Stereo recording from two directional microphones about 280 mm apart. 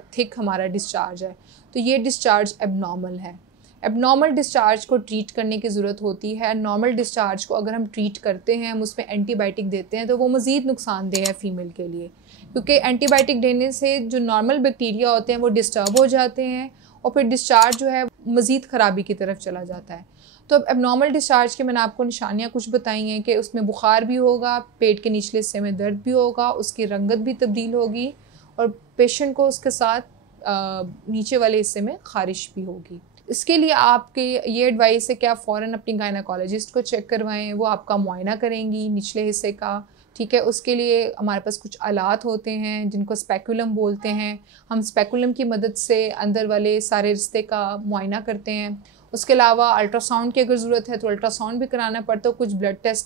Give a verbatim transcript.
Thick हमारा discharge है, तो ये डिस्चार्ज एबनॉर्मल है। एबनॉर्मल डिस्चार्ज को ट्रीट करने की ज़रूरत होती है। नॉर्मल डिस्चार्ज को अगर हम ट्रीट करते हैं, हम उसमें एंटीबायोटिक देते हैं, तो वो मज़ीद नुकसानदेह है फ़ीमेल के लिए, क्योंकि एंटीबायोटिक देने से जो नॉर्मल बैक्टीरिया होते हैं वो डिस्टर्ब हो जाते हैं और फिर डिस्चार्ज जो है मज़ीद ख़राबी की तरफ चला जाता है। तो अब एबनॉर्मल डिस्चार्ज की मैंने आपको निशानियाँ कुछ बताई हैं कि उसमें बुखार भी होगा, पेट के निचले हिस्से में दर्द भी होगा, उसकी रंगत भी तब्दील होगी और पेशेंट को उसके साथ आ, नीचे वाले हिस्से में ख़ारिश भी होगी। इसके लिए आपके ये एडवाइस है कि आप फ़ौरन अपनी गायनेकोलॉजिस्ट को चेक करवाएं, वो आपका मुआयना करेंगी निचले हिस्से का, ठीक है। उसके लिए हमारे पास कुछ आलात होते हैं जिनको स्पेकुलम बोलते हैं। हम स्पेकुलम की मदद से अंदर वाले सारे रिश्ते का मुआयना करते हैं। उसके अलावा अल्ट्रासाउंड की अगर ज़रूरत है तो अल्ट्रासाउंड भी कराना पड़ता है, कुछ ब्लड टेस्ट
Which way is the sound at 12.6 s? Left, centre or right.
Centre.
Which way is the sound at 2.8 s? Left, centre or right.
Centre.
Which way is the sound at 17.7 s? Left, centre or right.
Centre.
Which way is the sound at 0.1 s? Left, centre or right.
Centre.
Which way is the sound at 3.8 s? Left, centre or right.
Centre.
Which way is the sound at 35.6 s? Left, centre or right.
Centre.